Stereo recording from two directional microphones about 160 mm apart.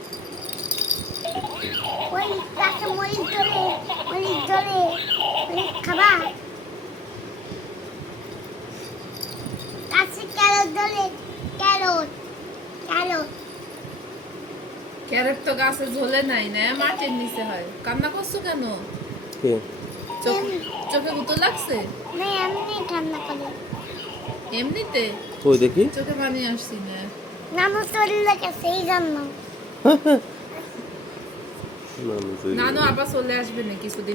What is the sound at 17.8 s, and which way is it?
A woman's voice, 90° right.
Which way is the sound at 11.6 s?
10° left (ahead or behind).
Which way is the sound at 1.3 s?
30° right (ahead or behind).